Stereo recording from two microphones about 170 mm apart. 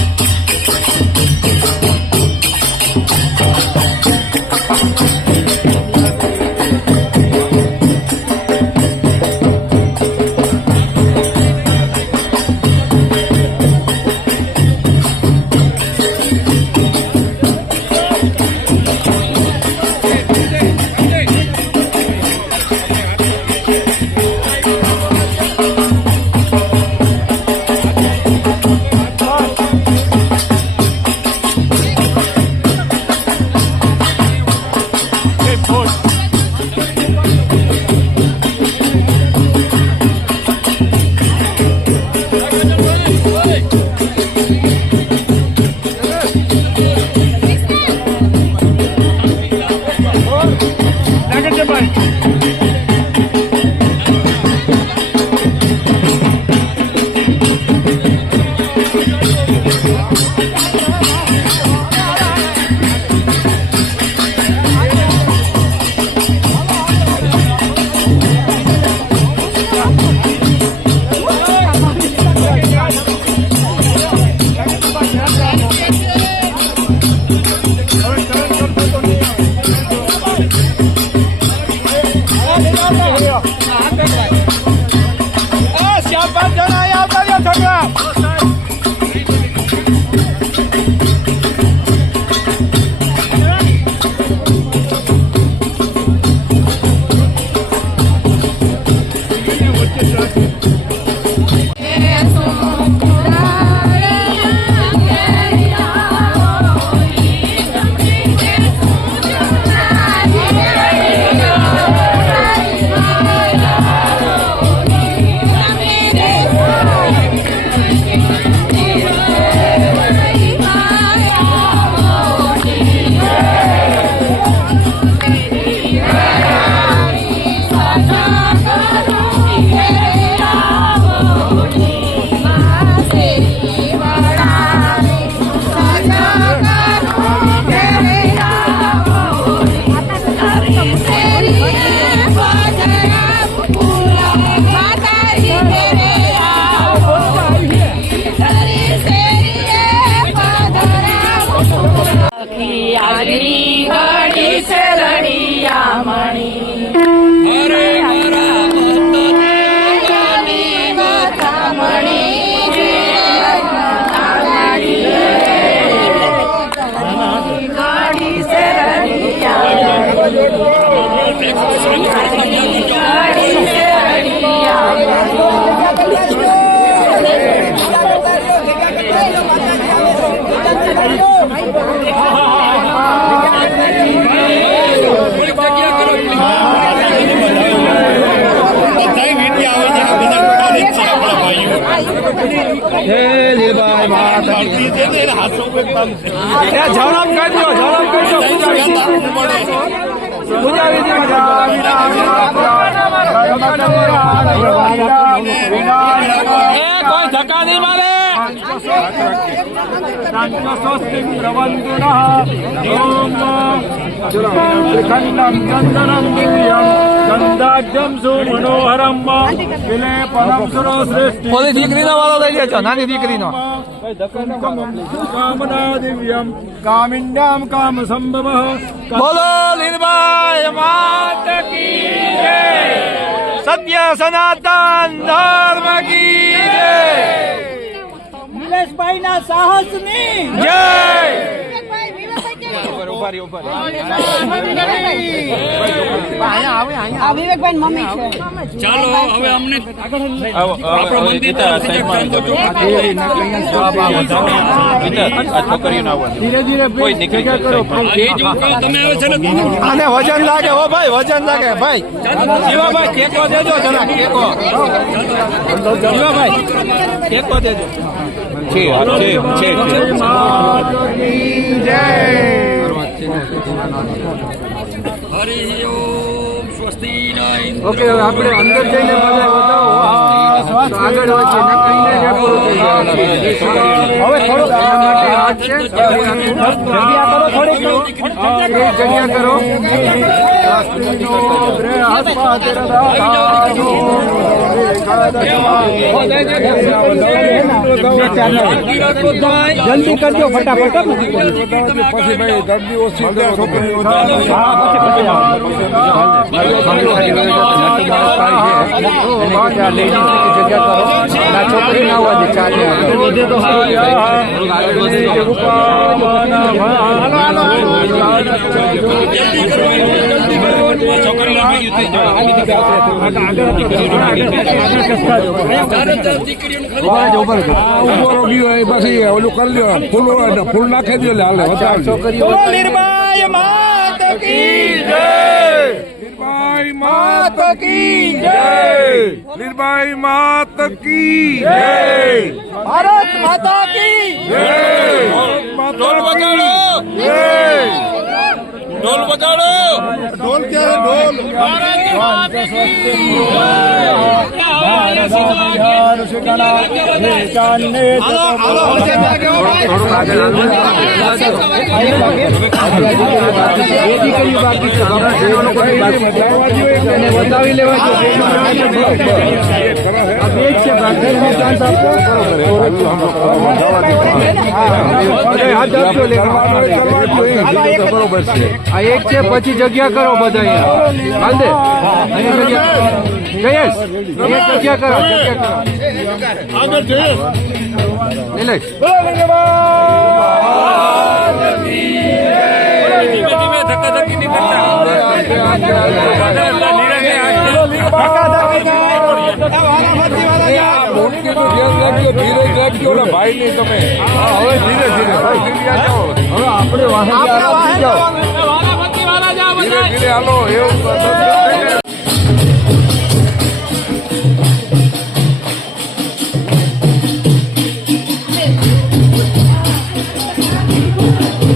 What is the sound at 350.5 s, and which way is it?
A man's voice, 55° left (ahead or behind).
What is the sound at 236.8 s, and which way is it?
Crowd, 15° right (ahead or behind).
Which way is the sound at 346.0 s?
45° right (ahead or behind).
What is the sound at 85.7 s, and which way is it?
Music, 50° right (ahead or behind).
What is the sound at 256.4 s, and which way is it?
A man's voice, 25° left (ahead or behind).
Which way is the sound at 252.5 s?
45° right (ahead or behind).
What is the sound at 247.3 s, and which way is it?
Speech, 35° right (ahead or behind).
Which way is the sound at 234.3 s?
10° right (ahead or behind).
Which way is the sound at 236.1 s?
15° right (ahead or behind).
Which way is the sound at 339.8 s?
Centre (ahead or behind).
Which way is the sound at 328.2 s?
35° left (ahead or behind).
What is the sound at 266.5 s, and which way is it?
A man's voice, 60° right (ahead or behind).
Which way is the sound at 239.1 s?
10° left (ahead or behind).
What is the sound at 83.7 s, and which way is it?
Music, 60° right (ahead or behind).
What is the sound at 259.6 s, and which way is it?
A man's voice, 20° right (ahead or behind).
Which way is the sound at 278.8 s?
55° right (ahead or behind).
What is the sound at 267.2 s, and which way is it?
Speech, 35° right (ahead or behind).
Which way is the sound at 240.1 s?
30° left (ahead or behind).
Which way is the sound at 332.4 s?
50° right (ahead or behind).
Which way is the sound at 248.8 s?
55° right (ahead or behind).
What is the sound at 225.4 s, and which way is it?
Speech, 20° right (ahead or behind).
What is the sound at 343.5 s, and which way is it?
Speech, 35° right (ahead or behind).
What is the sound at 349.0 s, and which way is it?
Speech, 45° right (ahead or behind).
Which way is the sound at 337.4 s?
30° right (ahead or behind).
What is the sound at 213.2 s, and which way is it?
Speech, 25° right (ahead or behind).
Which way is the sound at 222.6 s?
5° right (ahead or behind).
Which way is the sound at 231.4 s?
15° right (ahead or behind).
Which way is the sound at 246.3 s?
25° right (ahead or behind).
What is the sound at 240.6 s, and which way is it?
Speech, 15° right (ahead or behind).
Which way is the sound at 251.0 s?
60° right (ahead or behind).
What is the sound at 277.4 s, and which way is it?
Vehicle, 60° right (ahead or behind).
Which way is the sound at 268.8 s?
35° right (ahead or behind).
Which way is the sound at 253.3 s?
30° right (ahead or behind).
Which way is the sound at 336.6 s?
40° left (ahead or behind).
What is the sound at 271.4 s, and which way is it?
Music, 5° right (ahead or behind).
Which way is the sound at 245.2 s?
Centre (ahead or behind).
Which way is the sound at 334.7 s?
10° right (ahead or behind).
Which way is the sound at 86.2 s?
25° right (ahead or behind).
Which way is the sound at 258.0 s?
70° right (ahead or behind).